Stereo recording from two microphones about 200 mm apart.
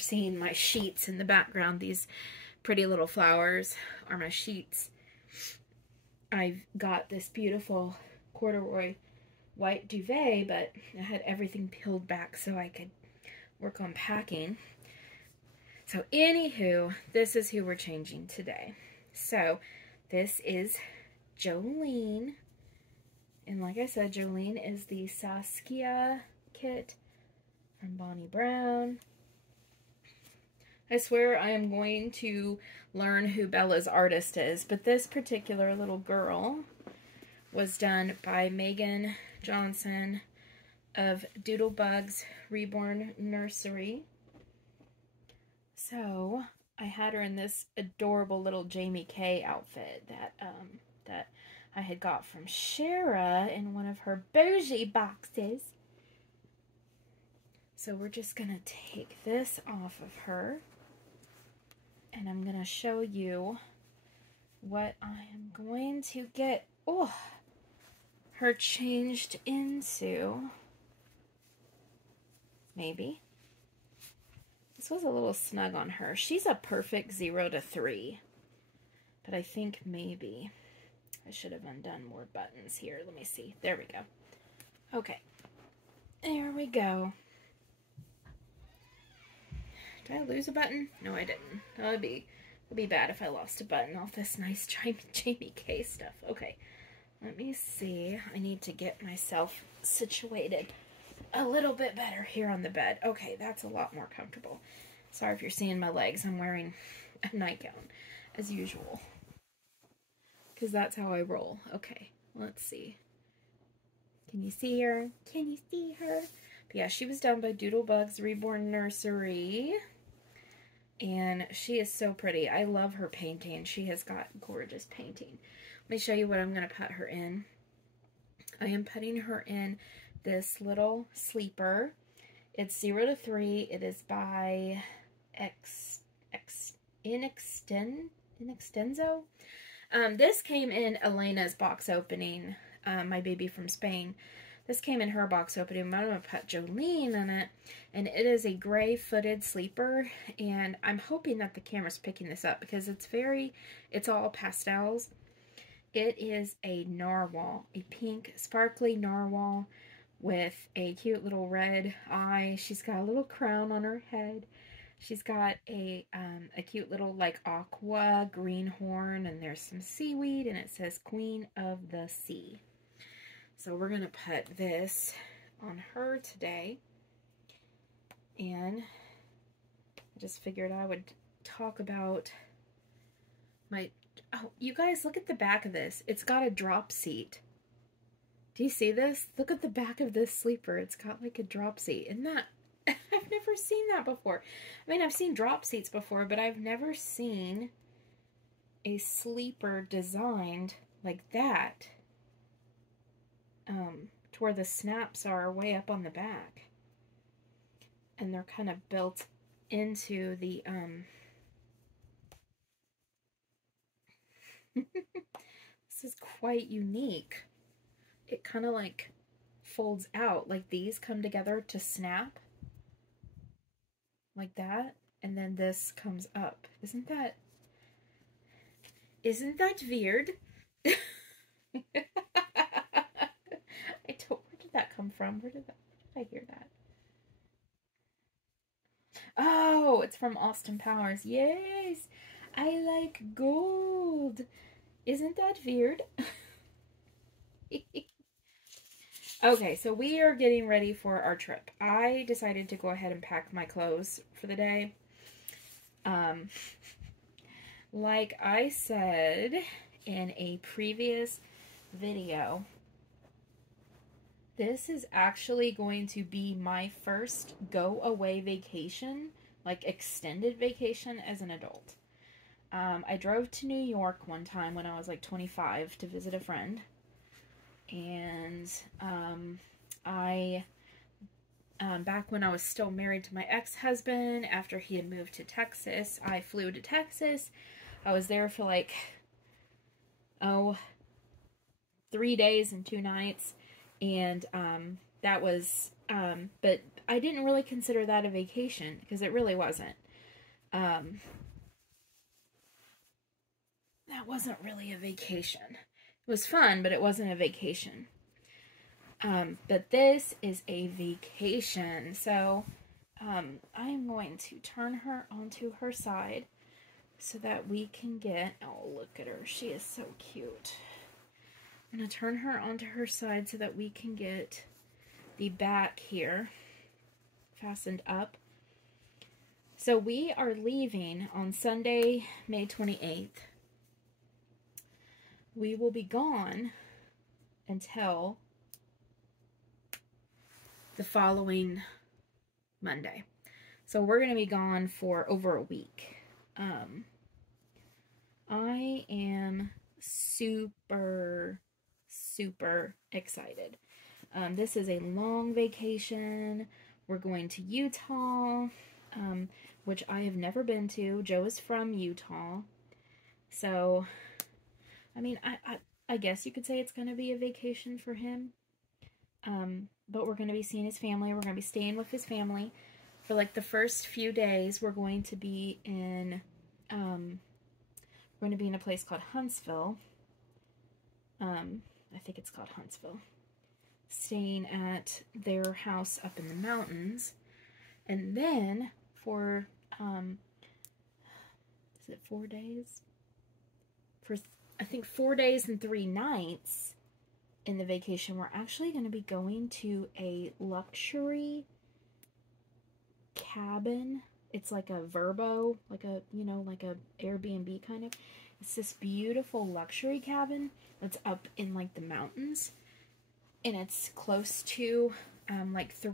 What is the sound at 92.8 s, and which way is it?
Speech, 50° left (ahead or behind).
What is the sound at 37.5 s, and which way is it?
A woman's voice, 45° left (ahead or behind).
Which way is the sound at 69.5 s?
40° left (ahead or behind).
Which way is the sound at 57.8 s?
50° left (ahead or behind).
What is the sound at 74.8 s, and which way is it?
Speech, 35° left (ahead or behind).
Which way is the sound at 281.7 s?
45° left (ahead or behind).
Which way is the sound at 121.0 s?
50° left (ahead or behind).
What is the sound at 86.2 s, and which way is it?
Speech, 30° left (ahead or behind).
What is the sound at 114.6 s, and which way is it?
Speech, 45° left (ahead or behind).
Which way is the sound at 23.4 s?
55° left (ahead or behind).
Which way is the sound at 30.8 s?
55° left (ahead or behind).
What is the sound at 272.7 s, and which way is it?
Speech, 35° left (ahead or behind).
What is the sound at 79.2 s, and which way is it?
Speech, 35° left (ahead or behind).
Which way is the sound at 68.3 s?
50° left (ahead or behind).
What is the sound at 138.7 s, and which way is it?
Speech, 45° left (ahead or behind).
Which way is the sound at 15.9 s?
50° left (ahead or behind).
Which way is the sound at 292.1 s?
40° left (ahead or behind).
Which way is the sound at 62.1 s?
35° left (ahead or behind).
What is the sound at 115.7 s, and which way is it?
Speech, 50° left (ahead or behind).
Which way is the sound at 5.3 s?
50° left (ahead or behind).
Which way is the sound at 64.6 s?
35° left (ahead or behind).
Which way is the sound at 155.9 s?
50° left (ahead or behind).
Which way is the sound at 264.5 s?
40° left (ahead or behind).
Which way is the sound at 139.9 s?
55° left (ahead or behind).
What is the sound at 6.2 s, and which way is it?
Speech, 55° left (ahead or behind).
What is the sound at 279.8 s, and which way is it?
Speech, 35° left (ahead or behind).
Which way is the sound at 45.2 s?
40° left (ahead or behind).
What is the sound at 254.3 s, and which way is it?
Speech, 55° left (ahead or behind).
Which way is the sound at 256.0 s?
45° left (ahead or behind).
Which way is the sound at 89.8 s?
60° left (ahead or behind).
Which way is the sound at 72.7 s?
35° left (ahead or behind).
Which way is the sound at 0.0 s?
45° left (ahead or behind).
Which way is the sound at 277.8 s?
40° left (ahead or behind).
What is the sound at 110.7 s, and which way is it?
Speech, 45° left (ahead or behind).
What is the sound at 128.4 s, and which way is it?
Speech, 50° left (ahead or behind).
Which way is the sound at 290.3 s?
40° left (ahead or behind).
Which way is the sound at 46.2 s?
35° left (ahead or behind).